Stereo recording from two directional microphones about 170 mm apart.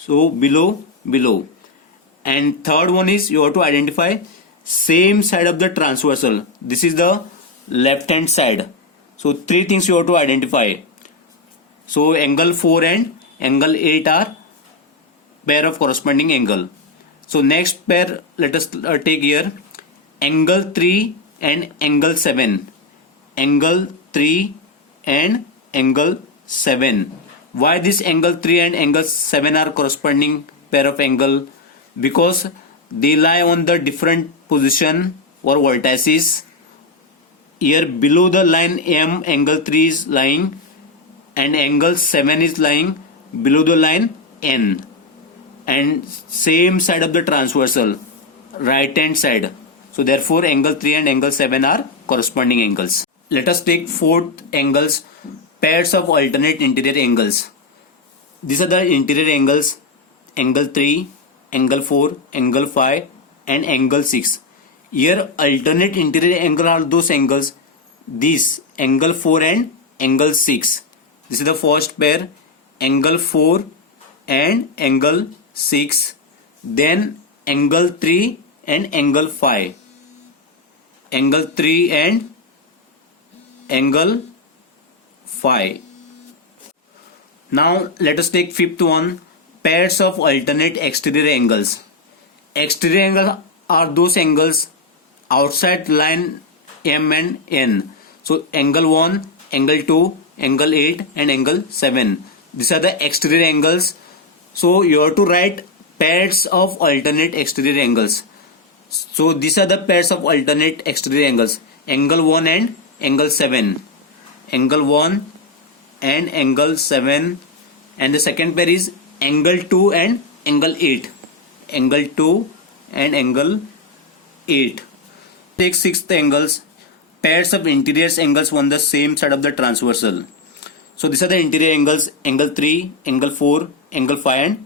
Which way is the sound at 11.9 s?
50° left (ahead or behind).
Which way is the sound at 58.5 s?
50° left (ahead or behind).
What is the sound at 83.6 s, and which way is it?
Speech, 65° left (ahead or behind).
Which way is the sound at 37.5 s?
50° left (ahead or behind).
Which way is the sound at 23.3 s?
50° left (ahead or behind).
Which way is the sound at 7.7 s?
40° left (ahead or behind).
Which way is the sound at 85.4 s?
65° left (ahead or behind).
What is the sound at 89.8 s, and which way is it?
Speech, 70° left (ahead or behind).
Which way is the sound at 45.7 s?
55° left (ahead or behind).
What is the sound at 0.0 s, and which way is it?
Speech, 50° left (ahead or behind).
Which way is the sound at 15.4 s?
55° left (ahead or behind).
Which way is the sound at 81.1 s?
65° left (ahead or behind).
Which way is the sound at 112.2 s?
65° left (ahead or behind).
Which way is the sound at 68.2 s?
50° left (ahead or behind).